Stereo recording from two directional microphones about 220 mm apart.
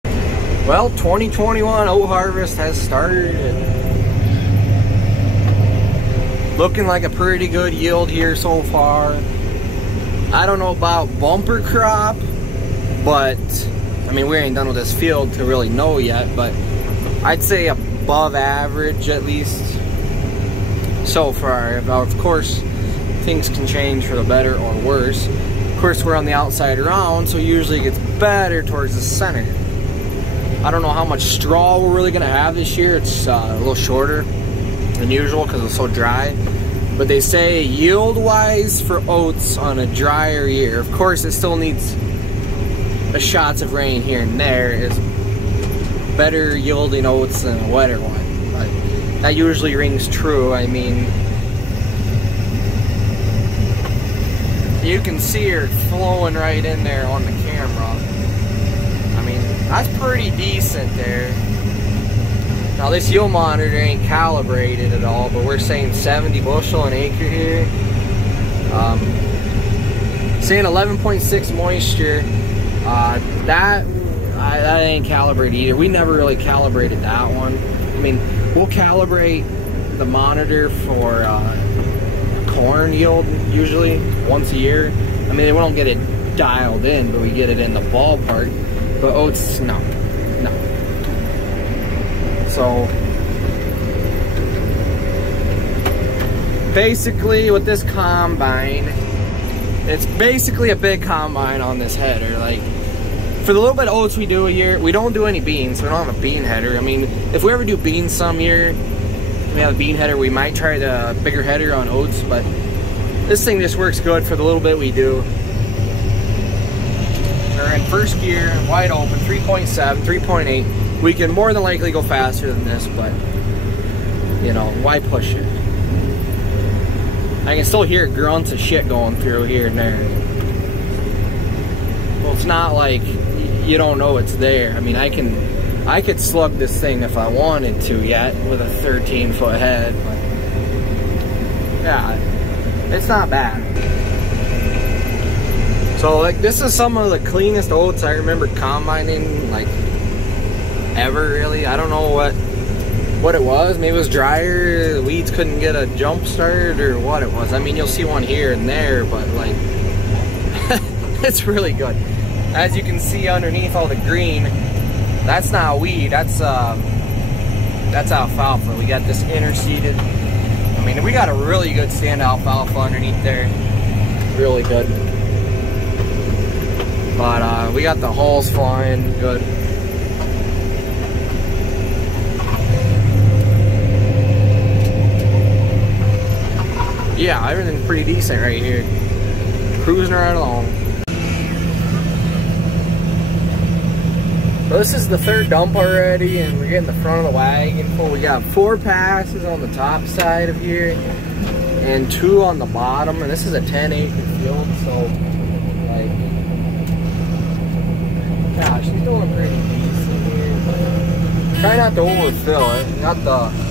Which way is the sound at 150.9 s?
5° right (ahead or behind).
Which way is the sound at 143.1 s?
15° left (ahead or behind).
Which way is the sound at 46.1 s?
25° right (ahead or behind).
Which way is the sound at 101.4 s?
25° right (ahead or behind).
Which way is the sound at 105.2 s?
10° right (ahead or behind).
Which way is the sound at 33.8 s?
15° right (ahead or behind).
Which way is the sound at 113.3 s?
20° right (ahead or behind).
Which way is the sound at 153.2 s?
20° right (ahead or behind).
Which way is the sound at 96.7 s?
15° left (ahead or behind).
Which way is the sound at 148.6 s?
10° right (ahead or behind).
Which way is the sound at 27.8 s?
10° right (ahead or behind).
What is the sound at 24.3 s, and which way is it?
Speech, 30° right (ahead or behind).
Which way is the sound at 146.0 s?
10° right (ahead or behind).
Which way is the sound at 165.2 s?
10° right (ahead or behind).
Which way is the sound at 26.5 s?
25° right (ahead or behind).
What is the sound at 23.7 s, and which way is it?
Vehicle, 10° right (ahead or behind).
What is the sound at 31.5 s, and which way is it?
Speech, 30° right (ahead or behind).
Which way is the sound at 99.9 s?
20° right (ahead or behind).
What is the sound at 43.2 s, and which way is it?
Speech, 25° right (ahead or behind).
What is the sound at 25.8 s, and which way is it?
Speech, 10° right (ahead or behind).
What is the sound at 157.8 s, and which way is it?
Speech, centre (ahead or behind).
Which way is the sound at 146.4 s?
20° right (ahead or behind).